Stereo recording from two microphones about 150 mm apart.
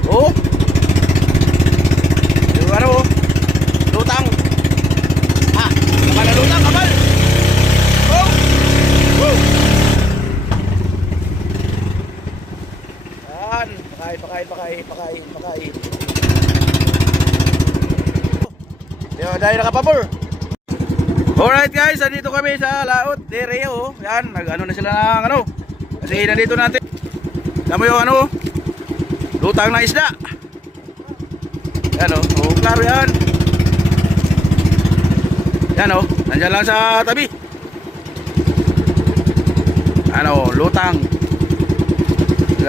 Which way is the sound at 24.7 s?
10° left (ahead or behind).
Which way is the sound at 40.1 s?
15° right (ahead or behind).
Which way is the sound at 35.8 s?
5° right (ahead or behind).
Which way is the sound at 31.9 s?
20° right (ahead or behind).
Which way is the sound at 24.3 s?
5° right (ahead or behind).